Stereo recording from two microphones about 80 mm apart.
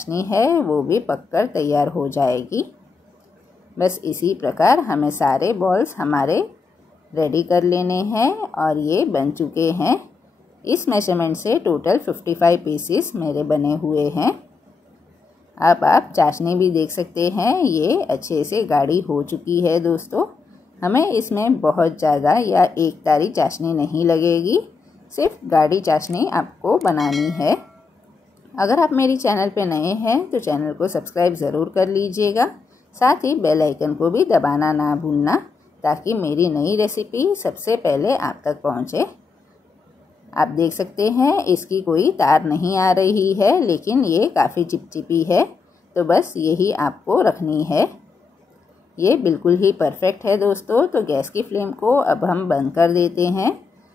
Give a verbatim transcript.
चाशनी है वो भी पककर तैयार हो जाएगी। बस इसी प्रकार हमें सारे बॉल्स हमारे रेडी कर लेने हैं और ये बन चुके हैं। इस मेजरमेंट से टोटल पचपन पीसेस मेरे बने हुए हैं। अब आप चाशनी भी देख सकते हैं, ये अच्छे से गाढ़ी हो चुकी है दोस्तों। हमें इसमें बहुत ज़्यादा या एक तारी चाशनी नहीं लगेगी, सिर्फ गाढ़ी चाशनी आपको बनानी है। अगर आप मेरी चैनल पे नए हैं तो चैनल को सब्सक्राइब ज़रूर कर लीजिएगा, साथ ही बेल आइकन को भी दबाना ना भूलना ताकि मेरी नई रेसिपी सबसे पहले आप तक पहुंचे। आप देख सकते हैं इसकी कोई तार नहीं आ रही है, लेकिन ये काफ़ी चिपचिपी है, तो बस यही आपको रखनी है। ये बिल्कुल ही परफेक्ट है दोस्तों। तो गैस की फ्लेम को अब हम बंद कर देते हैं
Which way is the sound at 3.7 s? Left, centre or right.
Left.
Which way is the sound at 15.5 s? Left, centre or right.
Left.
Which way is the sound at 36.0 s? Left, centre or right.
Left.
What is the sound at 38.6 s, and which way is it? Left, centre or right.
Speech, left.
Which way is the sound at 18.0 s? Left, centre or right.
Left.